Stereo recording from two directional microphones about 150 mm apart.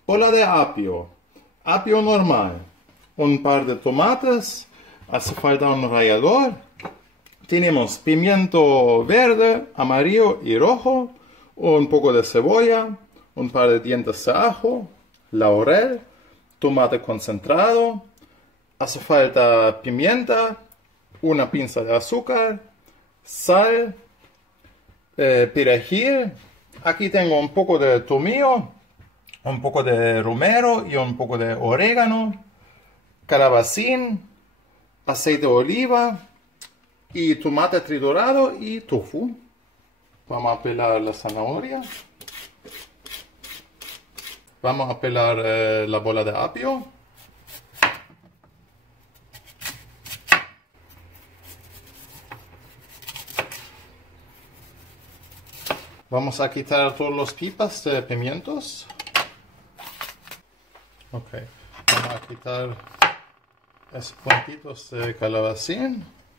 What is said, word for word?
Bola de apio. Apio normal. Un par de tomates. Hace falta un rallador. Tenemos pimiento verde, amarillo y rojo. Un poco de cebolla. Un par de dientes de ajo. Laurel. Tomate concentrado. Hace falta pimienta. Una pinza de azúcar. Sal. Eh, perejil. Aquí tengo un poco de tomillo. Un poco de romero y un poco de orégano. Calabacín. Aceite de oliva. Y tomate triturado y tofu. Vamos a pelar la zanahoria. Vamos a pelar eh, la bola de apio. Vamos a quitar todos los pipas de pimientos. Ok, vamos a quitar esos puntitos de calabacín.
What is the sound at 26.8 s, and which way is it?
Speech, 30° left (ahead or behind).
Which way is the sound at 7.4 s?
35° left (ahead or behind).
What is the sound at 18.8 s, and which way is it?
Speech, 50° left (ahead or behind).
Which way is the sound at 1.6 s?
65° left (ahead or behind).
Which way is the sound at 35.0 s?
65° left (ahead or behind).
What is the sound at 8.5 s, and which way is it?
Speech, 50° left (ahead or behind).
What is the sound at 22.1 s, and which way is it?
Speech, 55° left (ahead or behind).